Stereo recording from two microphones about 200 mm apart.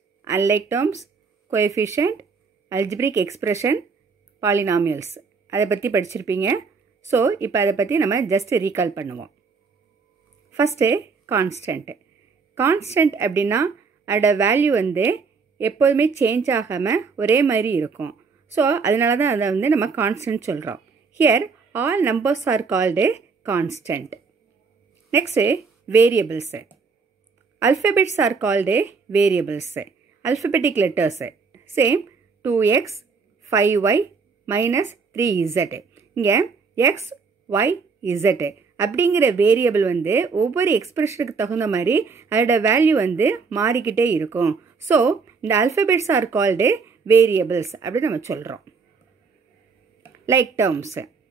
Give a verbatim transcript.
unlike terms, coefficient, algebraic expression, polynomials. அதை பற்றி படிச்சிருப்பீங்க. ஸோ இப்போ அதை பற்றி நம்ம ஜஸ்ட் ரீகால் பண்ணுவோம். First constant. கான்ஸ்டன்ட் அப்படின்னா அதோட வேல்யூ வந்து எப்போதுமே சேஞ்ச் ஆகாமல் ஒரே மாதிரி இருக்கும். ஸோ அதனால தான் அதை வந்து நம்ம கான்ஸ்டன்ட் சொல்கிறோம். Here all numbers are called constant. Next variables. Alphabets are called variables. Alphabetic letters. Same two x, five y, minus three z. இங்கே x, y, z. அப்படிங்கிற வேரியபிள் வந்து ஒவ்வொரு எக்ஸ்பிரஷனுக்கு தகுந்த மாதிரி அதோட வேல்யூ வந்து மாறிக்கிட்டே இருக்கும். ஸோ இந்த alphabets are called variables அப்படின்னு நம்ம சொல்கிறோம். Like terms.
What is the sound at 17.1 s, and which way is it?
A woman's voice, 10° right (ahead or behind).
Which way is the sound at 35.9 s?
15° right (ahead or behind).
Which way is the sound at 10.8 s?
15° right (ahead or behind).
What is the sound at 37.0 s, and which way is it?
A woman's voice, 15° right (ahead or behind).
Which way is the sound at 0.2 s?
15° right (ahead or behind).